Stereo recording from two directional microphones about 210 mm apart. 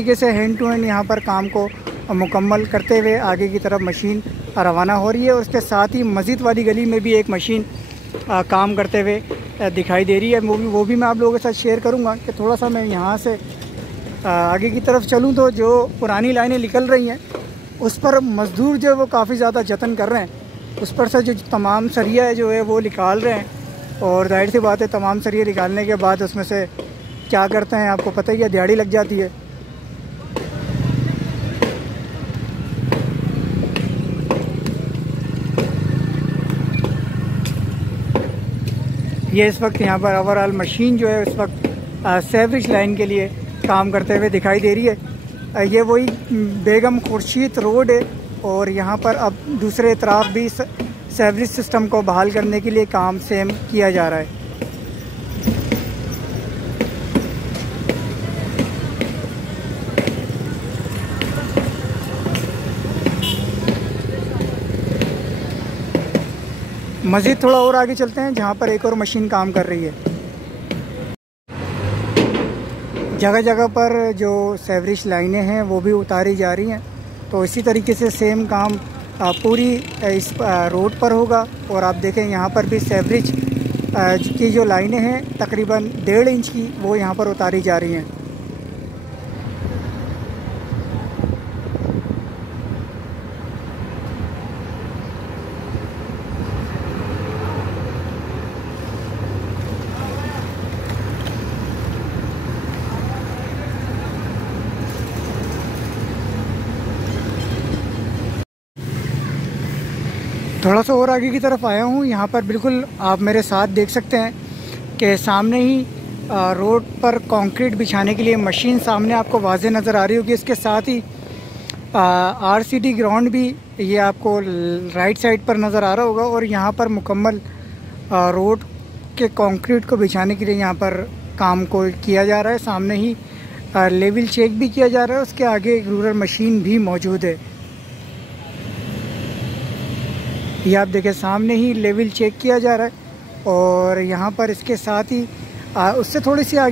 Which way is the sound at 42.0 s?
10° right (ahead or behind).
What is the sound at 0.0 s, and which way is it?
Speech, 10° right (ahead or behind).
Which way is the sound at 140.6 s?
15° right (ahead or behind).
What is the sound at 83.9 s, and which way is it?
Speech, 15° right (ahead or behind).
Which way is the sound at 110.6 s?
10° right (ahead or behind).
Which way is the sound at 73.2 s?
15° right (ahead or behind).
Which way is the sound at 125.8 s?
5° right (ahead or behind).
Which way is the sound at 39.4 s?
5° right (ahead or behind).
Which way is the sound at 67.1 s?
10° right (ahead or behind).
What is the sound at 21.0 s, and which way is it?
Speech, 20° right (ahead or behind).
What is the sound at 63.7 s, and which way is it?
Vehicle, 45° right (ahead or behind).